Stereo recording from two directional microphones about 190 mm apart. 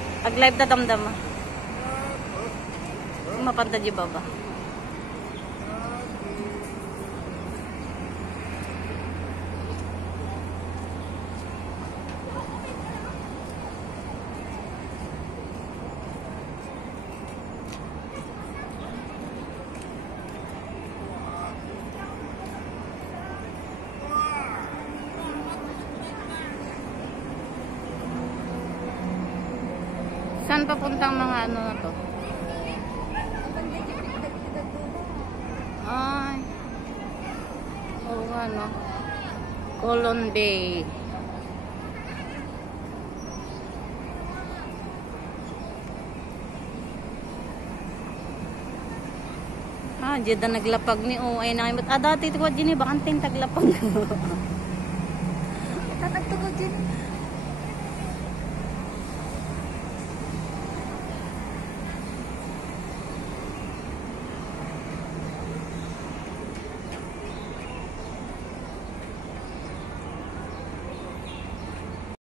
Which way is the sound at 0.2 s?
5° left (ahead or behind).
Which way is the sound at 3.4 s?
10° left (ahead or behind).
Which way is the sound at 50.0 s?
5° left (ahead or behind).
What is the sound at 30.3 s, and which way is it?
A woman's voice, 5° right (ahead or behind).